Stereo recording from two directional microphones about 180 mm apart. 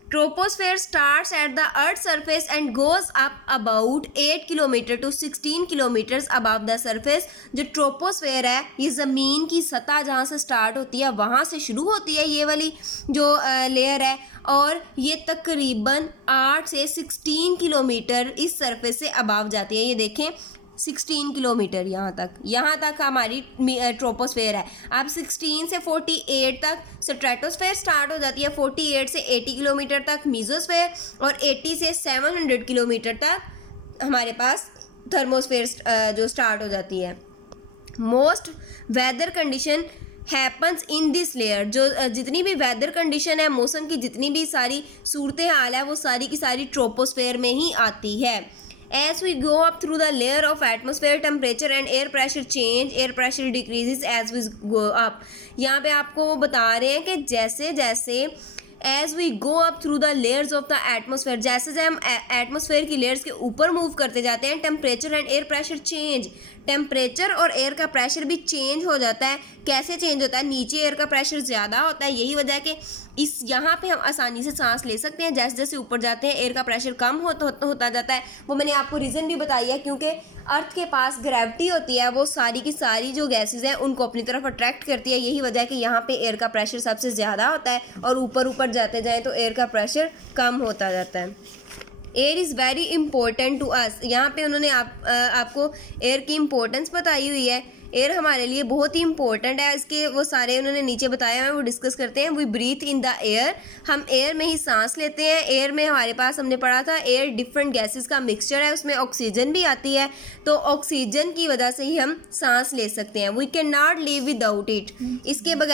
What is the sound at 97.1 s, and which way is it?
A woman's voice, 50° left (ahead or behind).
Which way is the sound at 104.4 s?
55° left (ahead or behind).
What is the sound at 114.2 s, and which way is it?
Speech, 25° left (ahead or behind).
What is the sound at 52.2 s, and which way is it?
A woman's voice, 70° left (ahead or behind).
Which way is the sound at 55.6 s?
35° left (ahead or behind).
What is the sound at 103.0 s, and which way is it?
A woman's voice, 55° left (ahead or behind).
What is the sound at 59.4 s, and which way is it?
A woman's voice, 70° left (ahead or behind).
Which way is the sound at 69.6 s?
25° left (ahead or behind).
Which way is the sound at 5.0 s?
65° left (ahead or behind).